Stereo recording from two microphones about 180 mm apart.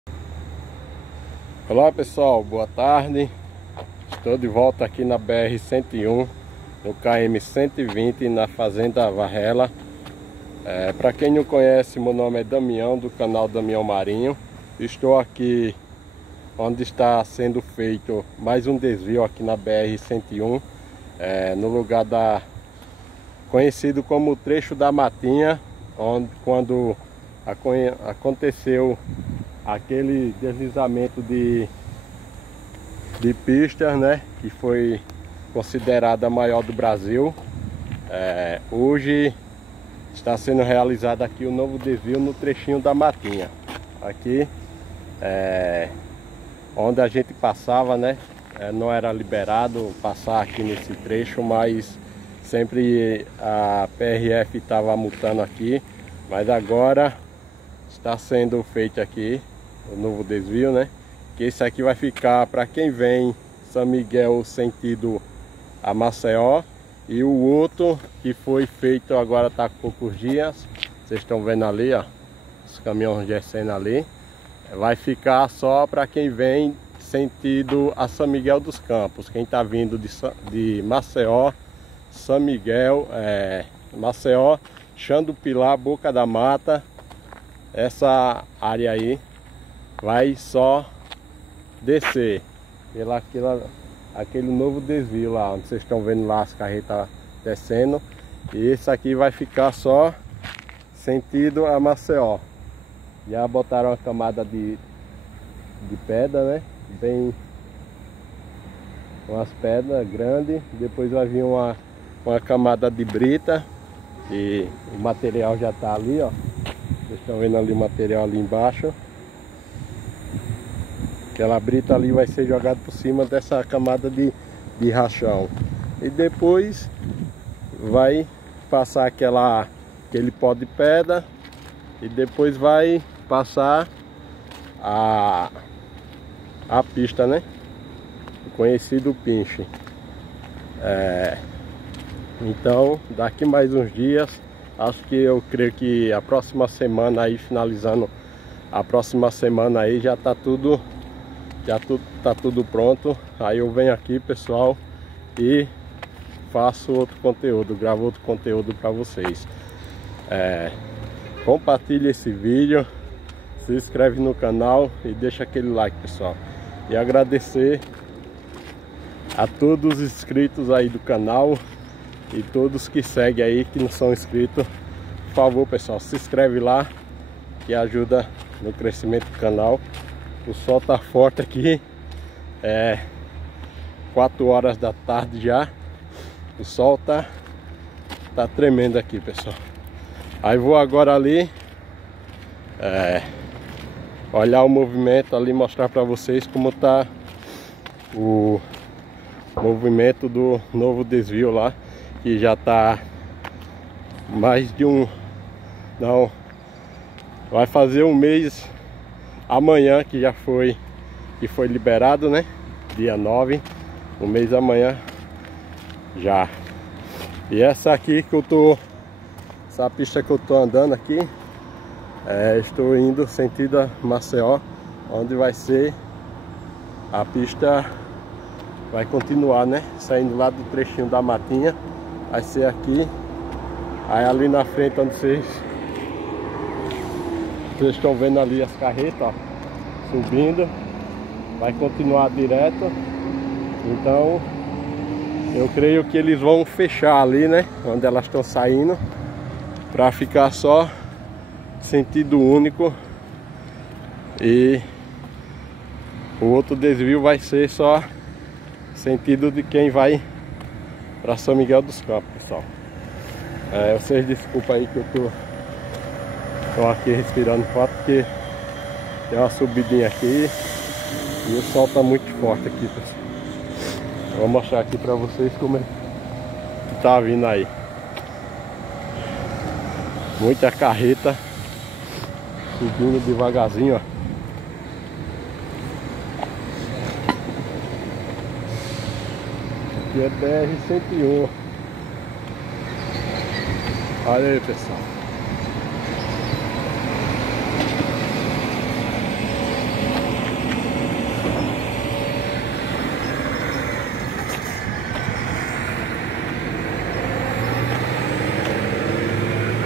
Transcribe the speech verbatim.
Olá pessoal, boa tarde. Estou de volta aqui na B R cento e um, no K M cento e vinte, na Fazenda Varrela. É, para quem não conhece, meu nome é Damião, do canal Damião Marinho. Estou aqui onde está sendo feito mais um desvio aqui na B R cento e um, é, no lugar da conhecido como trecho da Matinha, onde quando aconteceu aquele deslizamento de, de pistas, né, que foi considerada a maior do Brasil. É, hoje está sendo realizado aqui o novo desvio no trechinho da Matinha, aqui é, onde a gente passava, né, é, não era liberado passar aqui nesse trecho, mas sempre a P R F estava multando aqui, mas agora está sendo feito aqui o novo desvio, né? Que esse aqui vai ficar para quem vem São Miguel sentido a Maceió, e o outro que foi feito agora está com poucos dias, vocês estão vendo ali, ó, os caminhões descendo ali, vai ficar só para quem vem sentido a São Miguel dos Campos. Quem está vindo de, de Maceió, São Miguel, é, Maceió, Chão do Pilar, Boca da Mata, essa área aí vai só descer pela aquela, aquele novo desvio lá, onde vocês estão vendo lá as carretas descendo, e esse aqui vai ficar só sentido a Maceió. Já botaram uma camada de, de pedra, né, bem, umas pedras grandes, depois vai vir uma, uma camada de brita, e o material já está ali, ó. Vocês estão vendo ali o material ali embaixo. Aquela brita ali vai ser jogada por cima dessa camada de, de rachão. E depois vai passar aquela, aquele pó de pedra. E depois vai passar a, a pista, né? O conhecido pinche. É, então, daqui mais uns dias, acho que eu creio que a próxima semana aí, finalizando a próxima semana aí, já tá tudo já tu, tá tudo pronto. Aí eu venho aqui, pessoal, e faço outro conteúdo, gravo outro conteúdo para vocês. É, compartilhe esse vídeo, se inscreve no canal e deixa aquele like, pessoal. E agradecer a todos os inscritos aí do canal e todos que seguem aí, que não são inscritos. Por favor, pessoal, se inscreve lá, que ajuda no crescimento do canal. O sol tá forte aqui, é quatro horas da tarde já. O sol tá, tá tremendo aqui, pessoal. Aí vou agora ali é, olhar o movimento ali, mostrar para vocês como tá o movimento do novo desvio lá, que já tá mais de um, não, vai fazer um mês amanhã que já foi, que foi liberado, né? Dia nove, um mês amanhã já. E essa aqui que eu tô, essa pista que eu tô andando aqui, é, estou indo sentido a Maceió, onde vai ser a pista, vai continuar, né? Saindo lá do trechinho da matinha, vai ser aqui. Aí ali na frente, onde vocês, vocês estão vendo ali as carretas, ó, subindo, vai continuar direto. Então eu creio que eles vão fechar ali, né? Onde elas estão saindo, para ficar só sentido único. E o outro desvio vai ser só sentido de quem vai para São Miguel dos Campos, pessoal. É, vocês desculpem aí que eu tô, tô aqui respirando forte, porque tem uma subidinha aqui e o sol tá muito forte aqui, pessoal. Vou mostrar aqui para vocês como é que tá vindo aí. Muita carreta subindo devagarzinho, ó. Aqui é B R cento e um. Olha aí, pessoal.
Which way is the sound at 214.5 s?
10° left (ahead or behind).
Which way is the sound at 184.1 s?
5° left (ahead or behind).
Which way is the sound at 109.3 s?
15° right (ahead or behind).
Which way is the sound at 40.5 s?
5° left (ahead or behind).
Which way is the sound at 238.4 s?
35° right (ahead or behind).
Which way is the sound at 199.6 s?
5° left (ahead or behind).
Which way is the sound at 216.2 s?
5° left (ahead or behind).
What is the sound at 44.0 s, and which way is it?
Speech, 10° right (ahead or behind).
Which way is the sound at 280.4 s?
10° right (ahead or behind).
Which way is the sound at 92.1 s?
Centre (ahead or behind).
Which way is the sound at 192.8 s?
Centre (ahead or behind).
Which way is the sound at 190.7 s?
5° left (ahead or behind).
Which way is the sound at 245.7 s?
15° right (ahead or behind).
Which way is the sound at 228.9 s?
25° left (ahead or behind).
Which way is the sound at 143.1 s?
10° left (ahead or behind).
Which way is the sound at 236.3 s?
20° left (ahead or behind).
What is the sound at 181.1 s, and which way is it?
Speech, centre (ahead or behind).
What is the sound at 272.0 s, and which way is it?
Speech, 15° left (ahead or behind).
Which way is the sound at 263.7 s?
10° left (ahead or behind).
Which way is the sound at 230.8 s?
35° left (ahead or behind).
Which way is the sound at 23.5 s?
Centre (ahead or behind).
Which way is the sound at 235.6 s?
55° left (ahead or behind).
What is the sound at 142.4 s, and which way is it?
Speech, 15° left (ahead or behind).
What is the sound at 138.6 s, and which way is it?
Speech, 10° left (ahead or behind).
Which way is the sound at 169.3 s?
10° left (ahead or behind).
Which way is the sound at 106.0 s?
15° right (ahead or behind).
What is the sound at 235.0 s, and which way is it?
Speech, 5° right (ahead or behind).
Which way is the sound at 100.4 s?
15° left (ahead or behind).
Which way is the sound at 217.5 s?
10° left (ahead or behind).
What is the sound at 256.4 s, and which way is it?
Speech, centre (ahead or behind).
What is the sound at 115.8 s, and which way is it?
Speech, 15° right (ahead or behind).